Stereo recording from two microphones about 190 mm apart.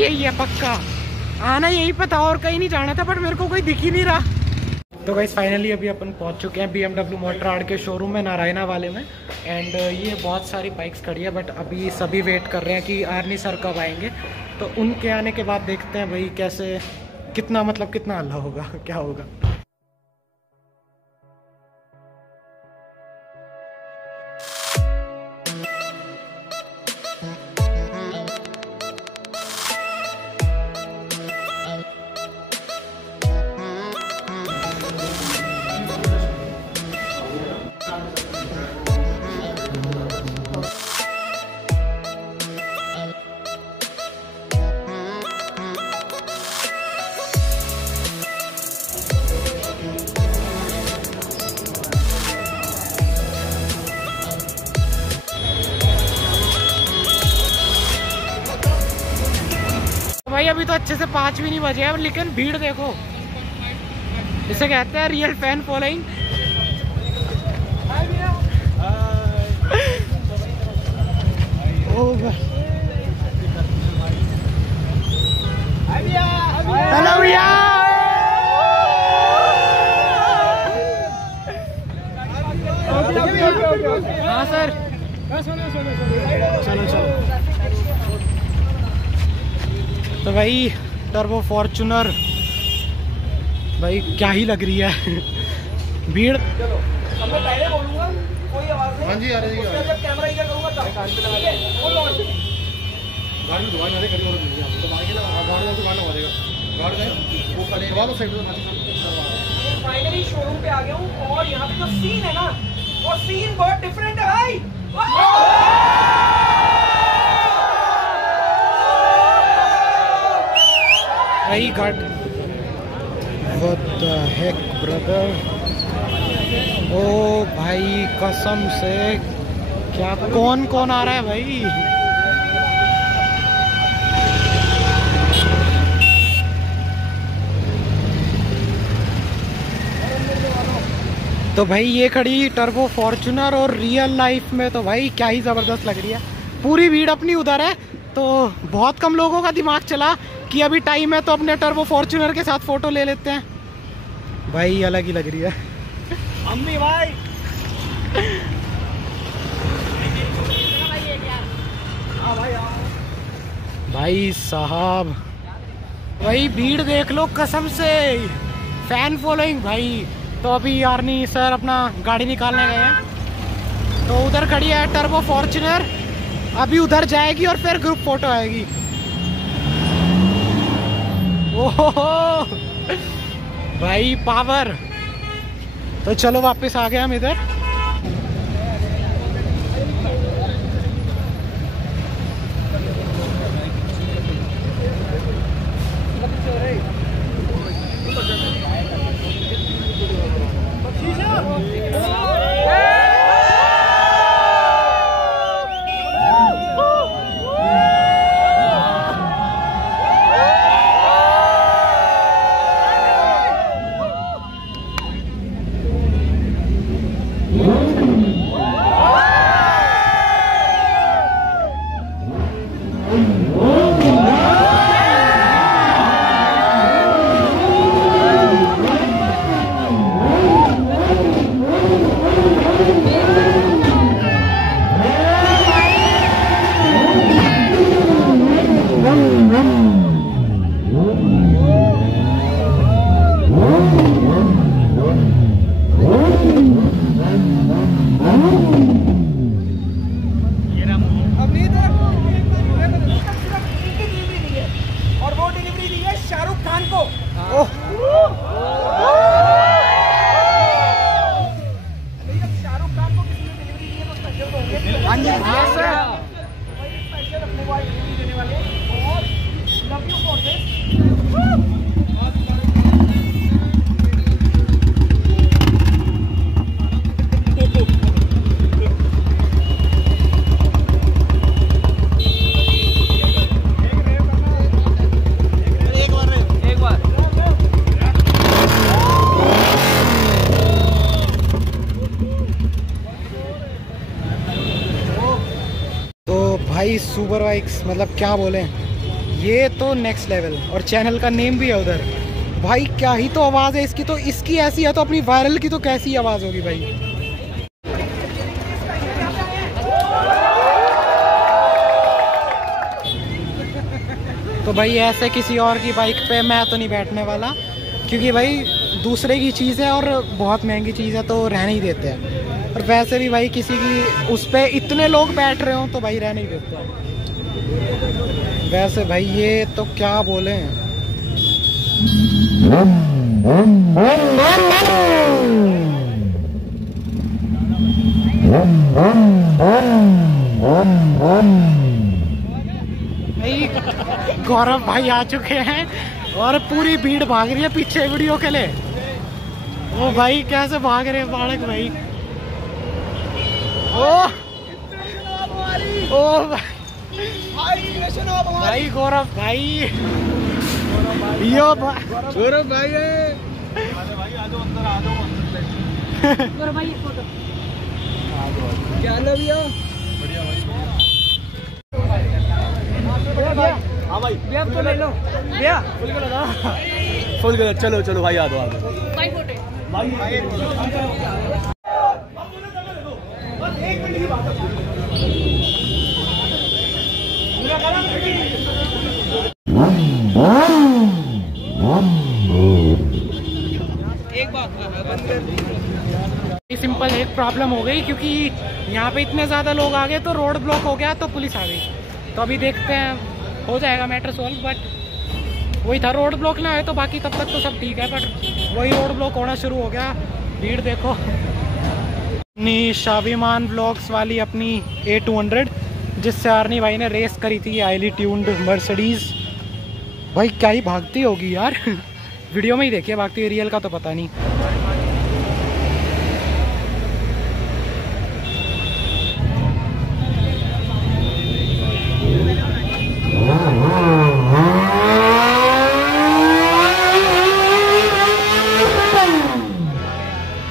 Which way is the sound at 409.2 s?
10° right (ahead or behind).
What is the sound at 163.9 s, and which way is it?
Speech, centre (ahead or behind).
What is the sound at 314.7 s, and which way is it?
Speech, 5° right (ahead or behind).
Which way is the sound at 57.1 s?
Centre (ahead or behind).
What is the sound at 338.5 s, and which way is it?
Vehicle, 10° left (ahead or behind).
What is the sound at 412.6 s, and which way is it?
Speech, centre (ahead or behind).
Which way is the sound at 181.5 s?
5° right (ahead or behind).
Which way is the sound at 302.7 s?
Centre (ahead or behind).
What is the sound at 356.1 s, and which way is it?
Speech, 5° right (ahead or behind).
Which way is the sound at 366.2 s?
10° left (ahead or behind).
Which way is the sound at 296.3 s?
5° right (ahead or behind).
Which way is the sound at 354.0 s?
10° right (ahead or behind).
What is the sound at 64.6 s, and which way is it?
A woman's voice, 5° right (ahead or behind).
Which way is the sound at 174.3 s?
Centre (ahead or behind).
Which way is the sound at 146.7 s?
5° right (ahead or behind).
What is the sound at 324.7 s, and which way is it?
Speech, 5° right (ahead or behind).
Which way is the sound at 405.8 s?
5° right (ahead or behind).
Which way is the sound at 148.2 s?
20° left (ahead or behind).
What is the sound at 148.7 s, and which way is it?
Speech, 5° left (ahead or behind).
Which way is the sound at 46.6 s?
Centre (ahead or behind).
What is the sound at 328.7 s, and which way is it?
Speech, 5° right (ahead or behind).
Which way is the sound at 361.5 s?
5° right (ahead or behind).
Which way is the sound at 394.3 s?
35° left (ahead or behind).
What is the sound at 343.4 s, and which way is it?
Vehicle, 5° left (ahead or behind).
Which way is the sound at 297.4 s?
Centre (ahead or behind).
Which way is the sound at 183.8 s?
Centre (ahead or behind).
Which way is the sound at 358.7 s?
Centre (ahead or behind).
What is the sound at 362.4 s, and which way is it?
Speech, 60° left (ahead or behind).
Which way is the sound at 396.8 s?
5° right (ahead or behind).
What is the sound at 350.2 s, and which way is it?
Speech, centre (ahead or behind).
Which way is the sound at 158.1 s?
Centre (ahead or behind).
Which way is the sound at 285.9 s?
30° right (ahead or behind).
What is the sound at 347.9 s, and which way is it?
Speech, 5° right (ahead or behind).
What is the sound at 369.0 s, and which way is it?
Speech, 65° left (ahead or behind).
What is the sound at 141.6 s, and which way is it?
Speech, centre (ahead or behind).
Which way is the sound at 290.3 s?
25° right (ahead or behind).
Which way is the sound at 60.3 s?
5° right (ahead or behind).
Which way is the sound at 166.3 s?
Centre (ahead or behind).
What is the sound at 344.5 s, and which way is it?
Speech, 5° right (ahead or behind).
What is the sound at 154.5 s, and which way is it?
Speech, centre (ahead or behind).